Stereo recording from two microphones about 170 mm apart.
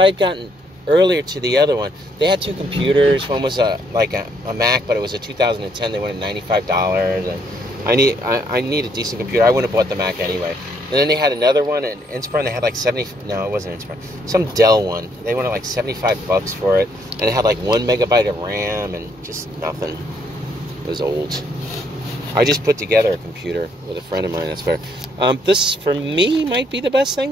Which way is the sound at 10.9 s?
25° right (ahead or behind).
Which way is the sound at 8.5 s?
65° right (ahead or behind).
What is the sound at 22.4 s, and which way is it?
Speech, 20° right (ahead or behind).